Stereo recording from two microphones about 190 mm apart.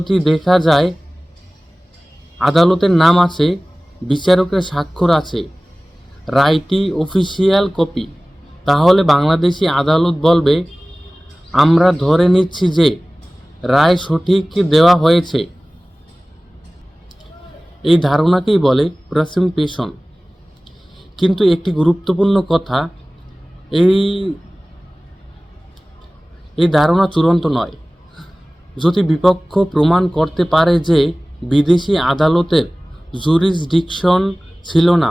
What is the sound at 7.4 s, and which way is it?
Speech, centre (ahead or behind).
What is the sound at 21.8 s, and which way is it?
Speech, 5° left (ahead or behind).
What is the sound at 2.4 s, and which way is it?
Speech, centre (ahead or behind).